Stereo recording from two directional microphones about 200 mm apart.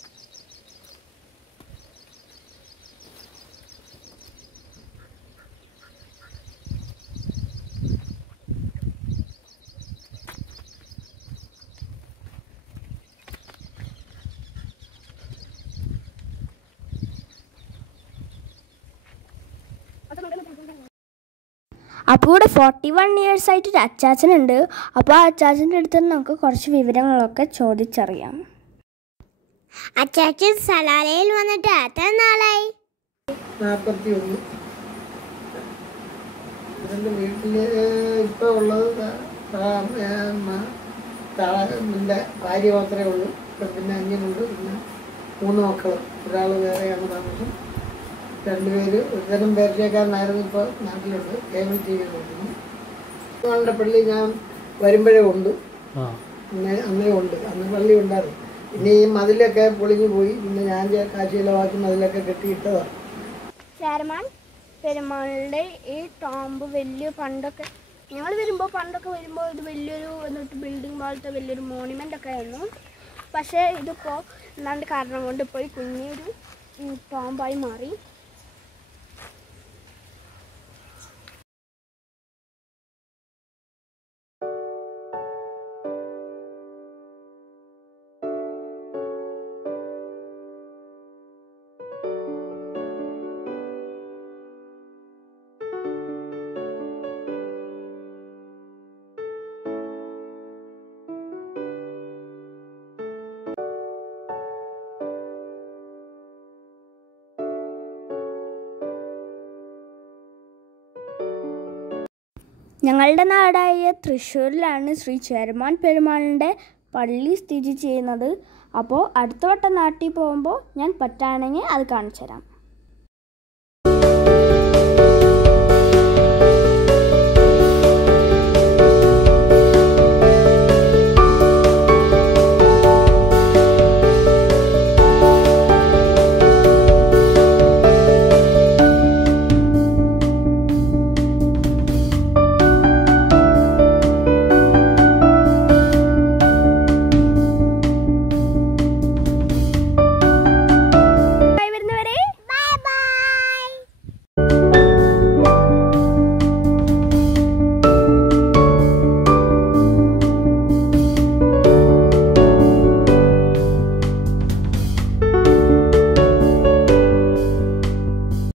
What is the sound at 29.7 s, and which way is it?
A woman's voice, 55° right (ahead or behind).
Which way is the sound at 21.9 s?
50° right (ahead or behind).